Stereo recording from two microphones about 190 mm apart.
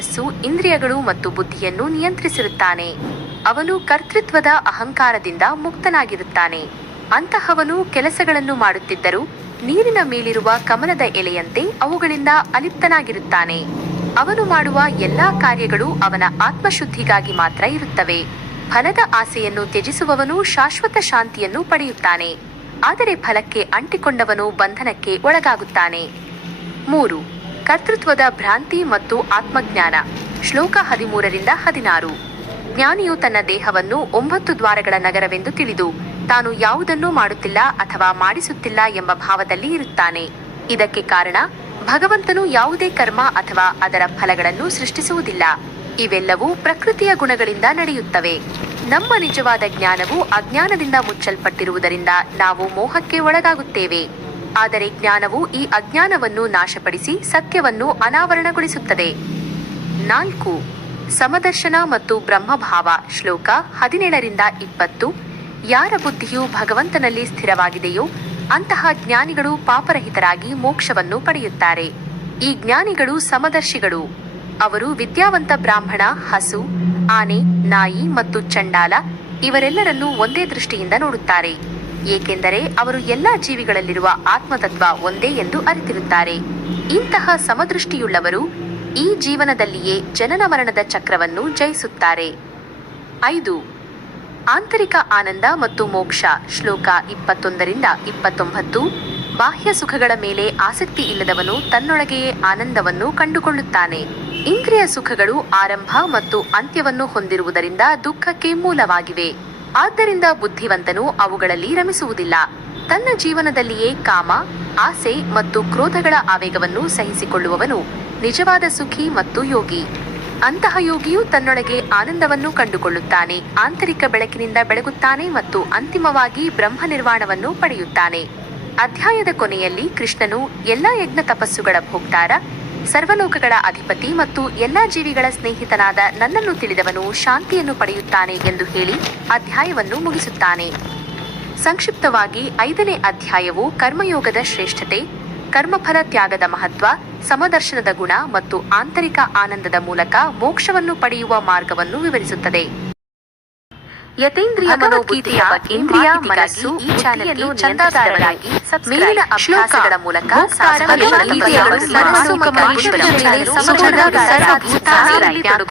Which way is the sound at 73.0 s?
Centre (ahead or behind).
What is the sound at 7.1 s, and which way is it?
A woman's voice, centre (ahead or behind).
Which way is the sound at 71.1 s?
Centre (ahead or behind).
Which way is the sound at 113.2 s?
Centre (ahead or behind).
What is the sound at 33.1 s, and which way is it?
A woman's voice, centre (ahead or behind).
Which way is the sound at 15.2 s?
Centre (ahead or behind).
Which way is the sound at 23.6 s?
20° left (ahead or behind).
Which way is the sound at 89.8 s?
20° left (ahead or behind).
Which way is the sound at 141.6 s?
5° right (ahead or behind).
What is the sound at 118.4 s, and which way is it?
Speech, centre (ahead or behind).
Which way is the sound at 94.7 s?
Centre (ahead or behind).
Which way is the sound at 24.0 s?
Centre (ahead or behind).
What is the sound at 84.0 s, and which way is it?
A woman's voice, centre (ahead or behind).